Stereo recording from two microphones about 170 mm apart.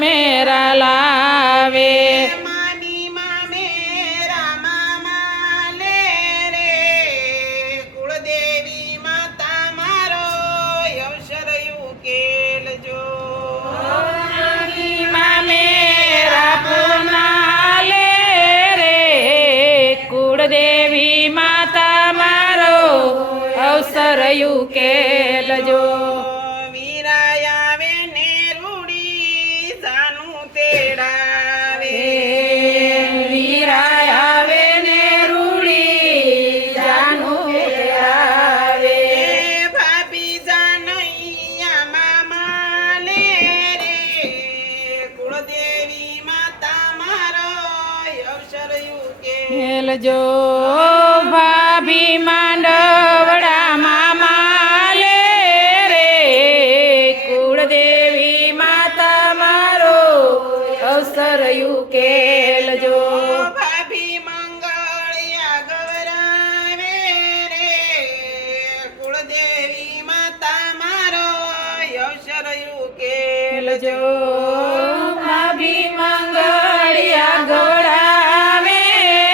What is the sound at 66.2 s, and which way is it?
Female singing, 30° right (ahead or behind).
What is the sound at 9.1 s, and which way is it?
Music, 20° right (ahead or behind).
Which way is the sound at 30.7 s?
10° right (ahead or behind).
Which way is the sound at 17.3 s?
10° left (ahead or behind).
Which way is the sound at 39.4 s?
10° left (ahead or behind).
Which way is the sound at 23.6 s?
Centre (ahead or behind).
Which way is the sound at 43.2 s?
65° right (ahead or behind).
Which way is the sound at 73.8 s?
10° left (ahead or behind).